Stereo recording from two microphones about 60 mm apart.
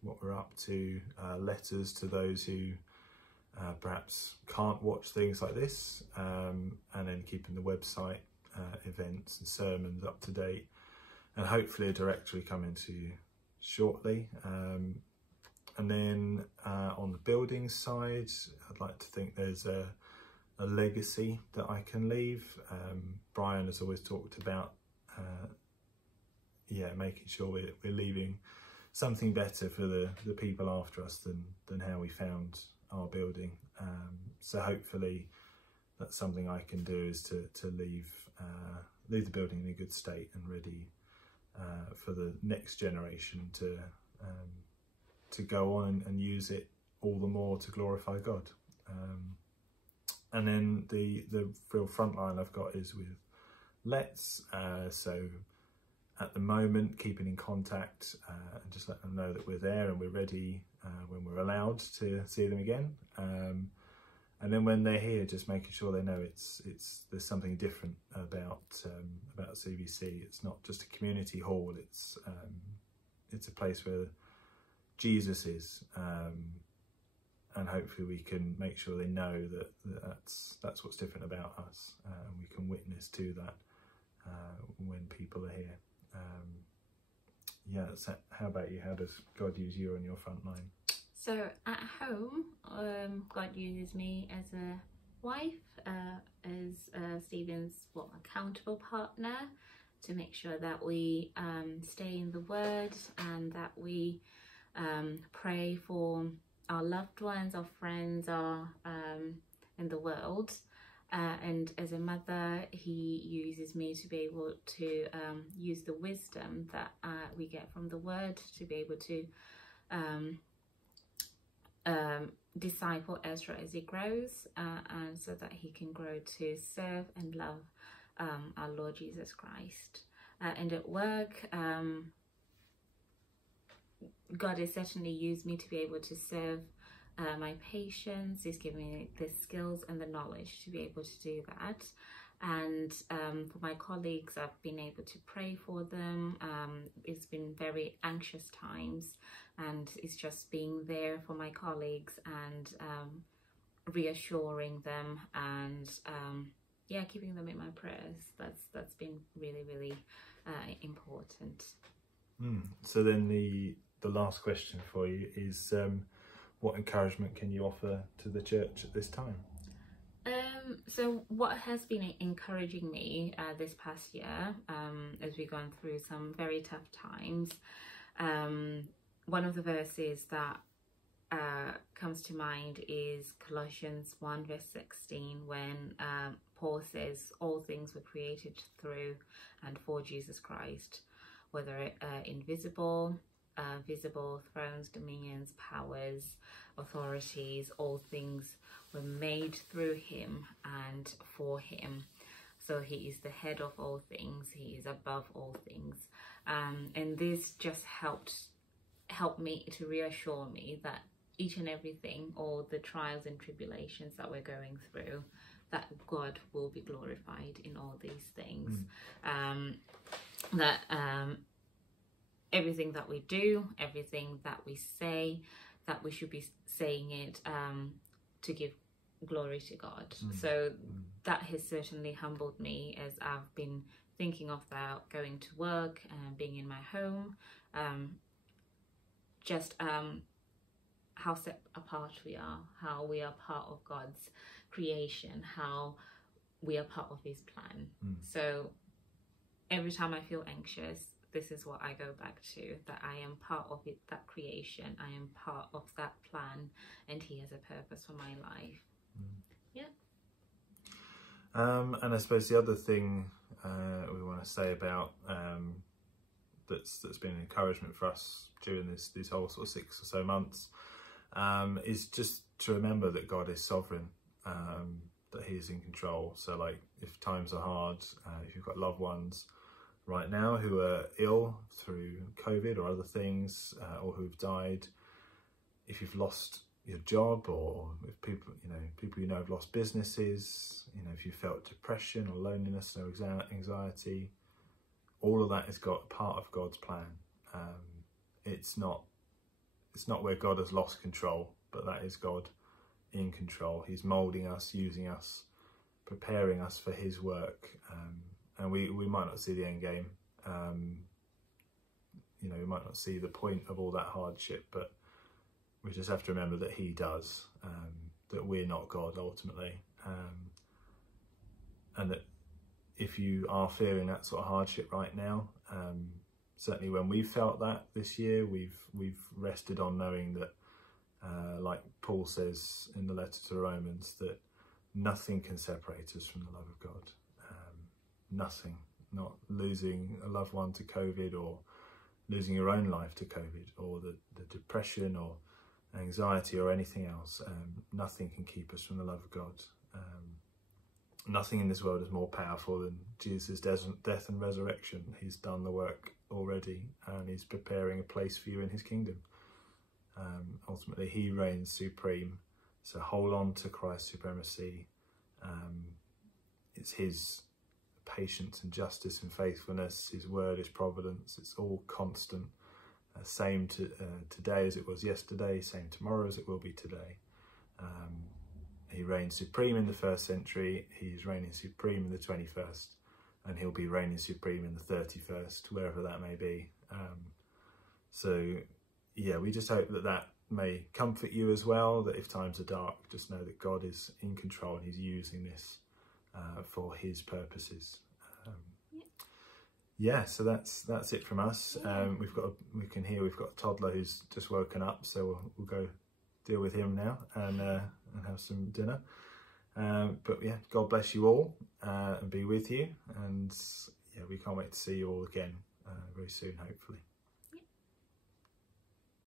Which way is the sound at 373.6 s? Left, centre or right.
Right.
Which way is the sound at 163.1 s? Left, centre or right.
Right.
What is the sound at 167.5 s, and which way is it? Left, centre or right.
Speech, right.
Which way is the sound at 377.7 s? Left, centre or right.
Right.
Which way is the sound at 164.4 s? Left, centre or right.
Right.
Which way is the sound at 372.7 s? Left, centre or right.
Right.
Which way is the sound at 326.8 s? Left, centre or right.
Right.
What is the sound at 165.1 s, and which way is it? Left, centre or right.
Speech, right.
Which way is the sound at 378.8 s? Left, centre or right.
Right.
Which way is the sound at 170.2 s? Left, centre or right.
Left.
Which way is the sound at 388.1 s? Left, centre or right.
Right.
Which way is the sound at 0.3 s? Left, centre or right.
Right.